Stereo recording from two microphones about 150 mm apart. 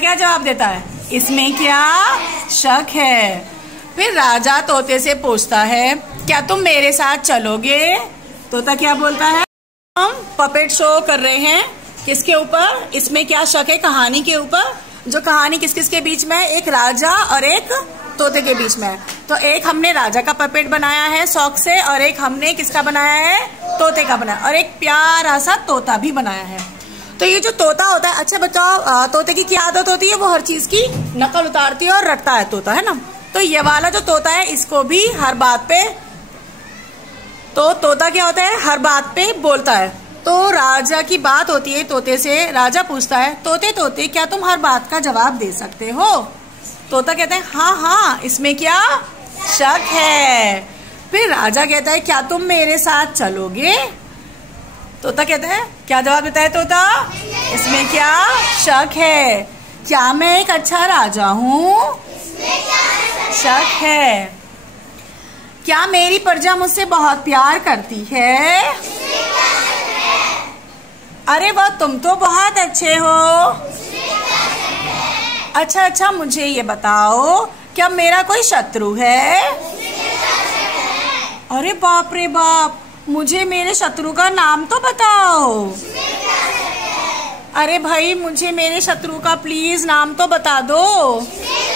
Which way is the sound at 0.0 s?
10° left (ahead or behind).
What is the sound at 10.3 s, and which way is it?
A woman's voice, 20° right (ahead or behind).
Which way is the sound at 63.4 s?
5° left (ahead or behind).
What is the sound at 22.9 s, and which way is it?
A woman's voice, 15° right (ahead or behind).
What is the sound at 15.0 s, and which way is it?
A woman's voice, 20° right (ahead or behind).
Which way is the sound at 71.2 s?
5° right (ahead or behind).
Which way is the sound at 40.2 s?
25° right (ahead or behind).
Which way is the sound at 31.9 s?
15° right (ahead or behind).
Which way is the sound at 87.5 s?
Centre (ahead or behind).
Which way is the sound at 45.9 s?
5° right (ahead or behind).